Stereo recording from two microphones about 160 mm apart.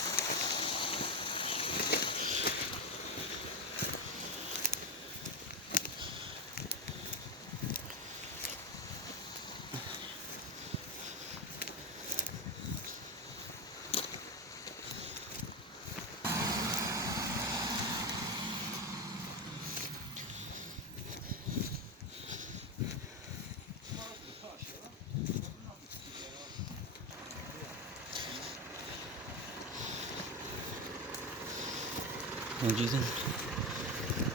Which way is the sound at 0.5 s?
35° left (ahead or behind).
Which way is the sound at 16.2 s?
20° right (ahead or behind).